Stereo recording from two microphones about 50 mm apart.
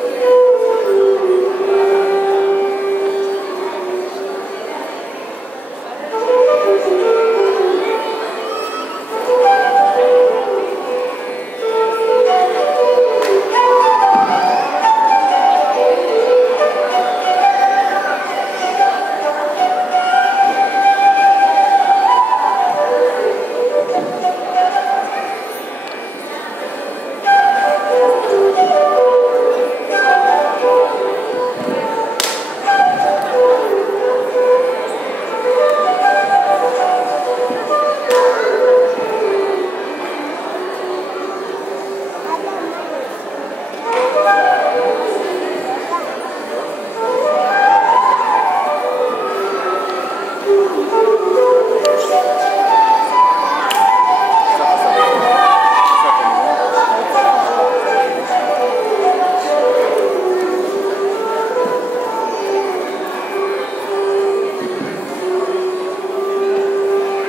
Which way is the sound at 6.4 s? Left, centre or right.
Left.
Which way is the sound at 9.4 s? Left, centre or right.
Left.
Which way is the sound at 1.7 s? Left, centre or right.
Left.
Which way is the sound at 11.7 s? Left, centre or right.
Left.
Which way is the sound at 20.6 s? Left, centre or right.
Left.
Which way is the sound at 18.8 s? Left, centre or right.
Left.